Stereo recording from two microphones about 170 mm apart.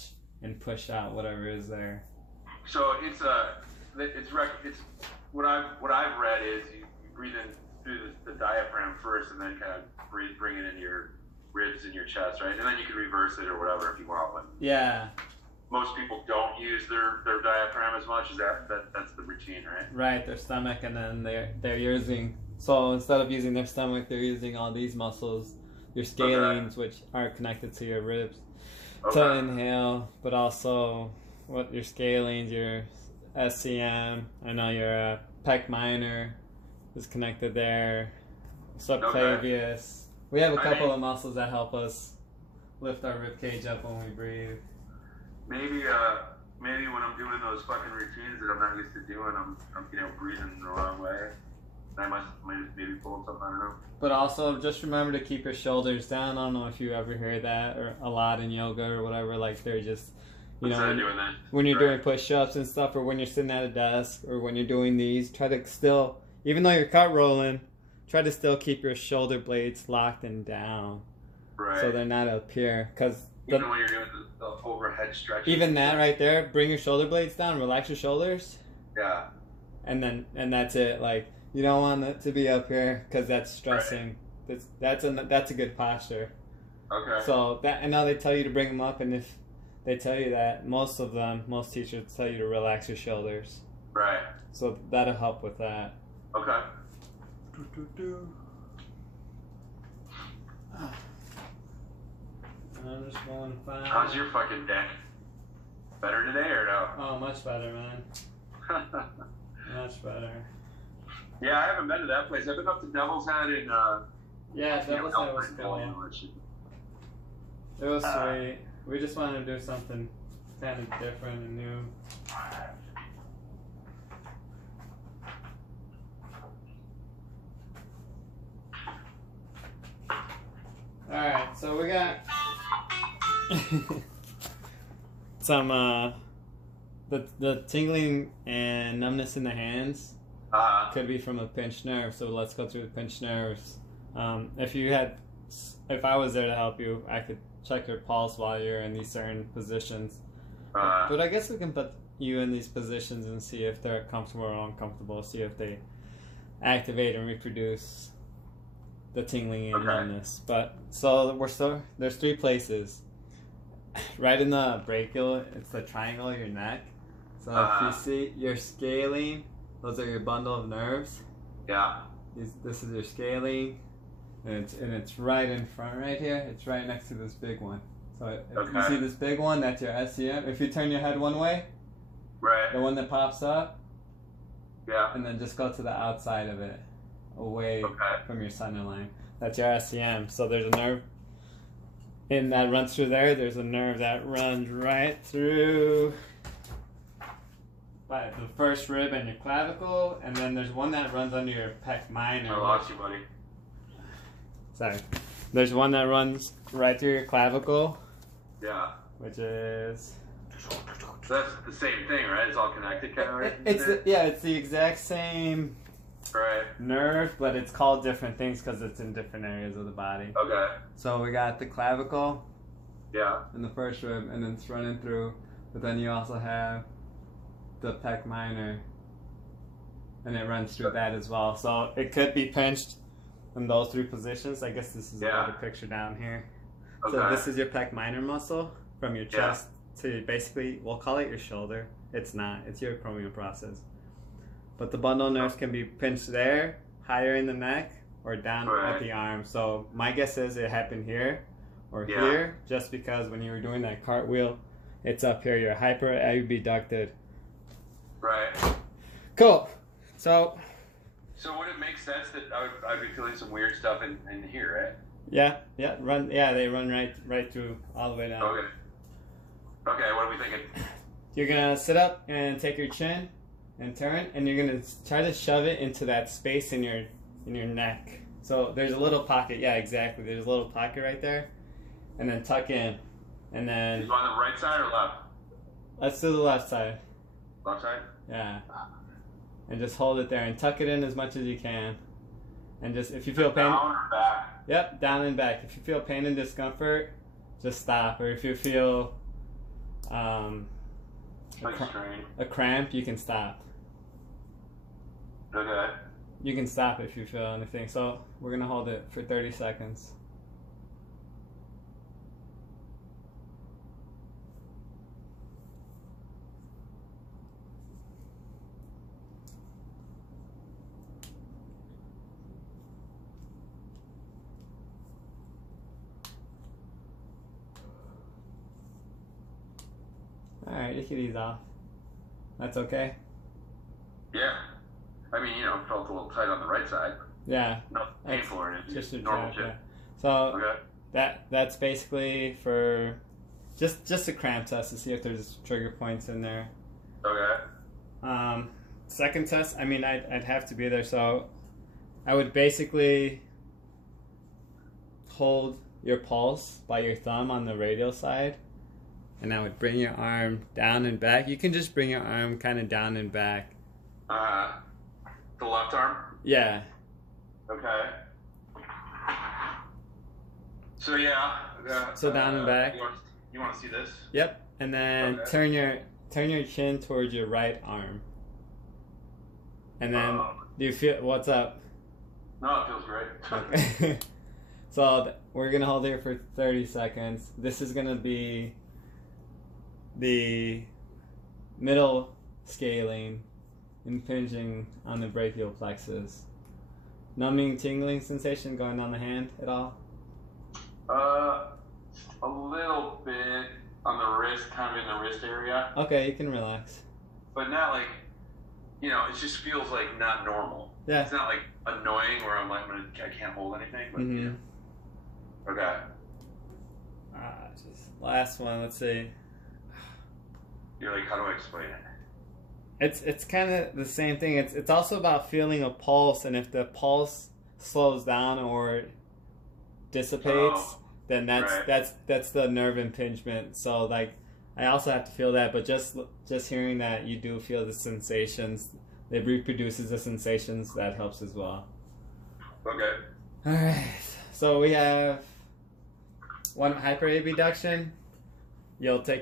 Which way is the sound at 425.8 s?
50° left (ahead or behind).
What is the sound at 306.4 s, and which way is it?
Speech, 35° left (ahead or behind).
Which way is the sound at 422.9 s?
60° left (ahead or behind).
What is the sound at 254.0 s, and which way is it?
Speech, 45° left (ahead or behind).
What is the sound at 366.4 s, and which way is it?
Speech, 60° left (ahead or behind).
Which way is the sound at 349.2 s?
65° left (ahead or behind).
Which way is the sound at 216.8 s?
15° left (ahead or behind).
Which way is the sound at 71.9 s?
45° left (ahead or behind).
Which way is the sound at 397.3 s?
40° left (ahead or behind).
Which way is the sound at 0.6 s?
45° left (ahead or behind).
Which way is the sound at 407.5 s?
15° right (ahead or behind).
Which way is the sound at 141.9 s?
40° left (ahead or behind).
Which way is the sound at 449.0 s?
65° left (ahead or behind).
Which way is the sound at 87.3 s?
40° left (ahead or behind).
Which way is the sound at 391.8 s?
45° left (ahead or behind).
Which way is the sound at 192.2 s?
40° left (ahead or behind).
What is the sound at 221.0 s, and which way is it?
Speech, 5° left (ahead or behind).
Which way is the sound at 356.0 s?
45° left (ahead or behind).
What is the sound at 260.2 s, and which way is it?
Speech, 65° left (ahead or behind).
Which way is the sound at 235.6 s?
5° left (ahead or behind).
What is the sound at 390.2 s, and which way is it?
Speech, 70° left (ahead or behind).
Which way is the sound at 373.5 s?
15° right (ahead or behind).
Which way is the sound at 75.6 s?
40° left (ahead or behind).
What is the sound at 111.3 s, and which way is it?
A man's voice, 15° right (ahead or behind).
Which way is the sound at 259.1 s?
55° left (ahead or behind).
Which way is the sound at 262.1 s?
10° right (ahead or behind).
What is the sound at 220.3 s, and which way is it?
A man's voice, 10° right (ahead or behind).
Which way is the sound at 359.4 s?
70° left (ahead or behind).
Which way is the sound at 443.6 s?
60° left (ahead or behind).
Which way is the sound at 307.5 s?
40° left (ahead or behind).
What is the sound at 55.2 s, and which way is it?
Speech, 30° left (ahead or behind).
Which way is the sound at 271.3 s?
55° left (ahead or behind).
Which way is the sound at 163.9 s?
40° left (ahead or behind).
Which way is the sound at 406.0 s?
40° left (ahead or behind).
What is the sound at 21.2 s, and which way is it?
Speech, 30° left (ahead or behind).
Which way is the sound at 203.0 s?
15° right (ahead or behind).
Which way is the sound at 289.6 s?
40° left (ahead or behind).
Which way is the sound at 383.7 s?
50° left (ahead or behind).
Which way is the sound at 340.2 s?
40° left (ahead or behind).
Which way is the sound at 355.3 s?
60° left (ahead or behind).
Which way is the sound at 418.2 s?
60° left (ahead or behind).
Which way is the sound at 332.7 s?
35° left (ahead or behind).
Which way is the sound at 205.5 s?
30° left (ahead or behind).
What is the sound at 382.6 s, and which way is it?
A man's voice, 10° right (ahead or behind).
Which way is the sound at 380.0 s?
55° left (ahead or behind).